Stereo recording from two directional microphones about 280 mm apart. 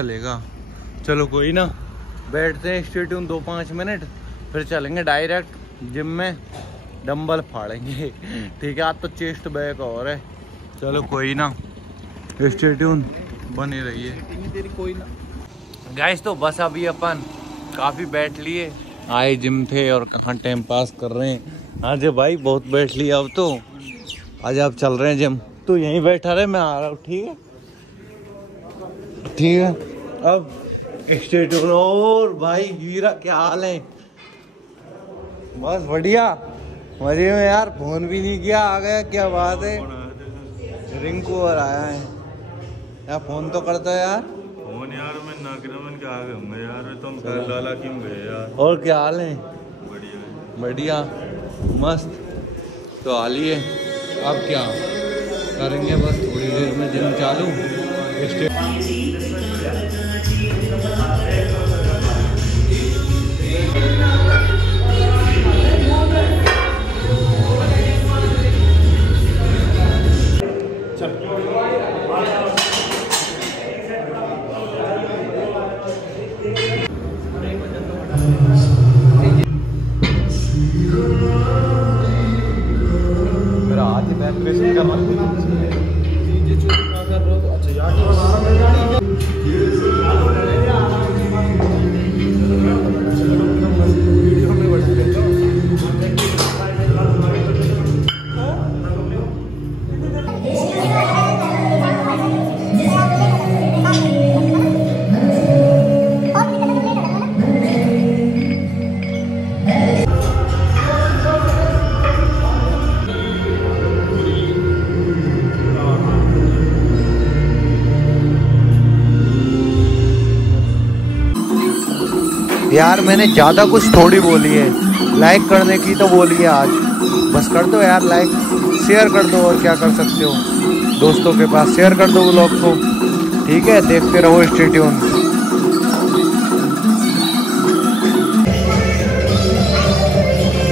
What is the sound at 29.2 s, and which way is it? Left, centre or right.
Speech, centre.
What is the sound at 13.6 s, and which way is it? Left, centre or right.
A man's voice, centre.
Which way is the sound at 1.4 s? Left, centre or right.
Left.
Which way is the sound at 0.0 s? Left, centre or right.
Centre.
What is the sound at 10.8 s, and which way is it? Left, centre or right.
Speech, left.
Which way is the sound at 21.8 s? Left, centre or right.
Right.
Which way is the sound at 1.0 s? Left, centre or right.
Centre.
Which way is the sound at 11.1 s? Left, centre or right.
Centre.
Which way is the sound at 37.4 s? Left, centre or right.
Centre.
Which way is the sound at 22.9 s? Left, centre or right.
Centre.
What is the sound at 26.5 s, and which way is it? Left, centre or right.
Speech, right.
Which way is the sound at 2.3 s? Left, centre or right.
Centre.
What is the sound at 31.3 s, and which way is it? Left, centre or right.
Speech, right.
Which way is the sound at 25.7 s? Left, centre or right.
Right.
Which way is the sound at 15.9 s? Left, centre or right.
Centre.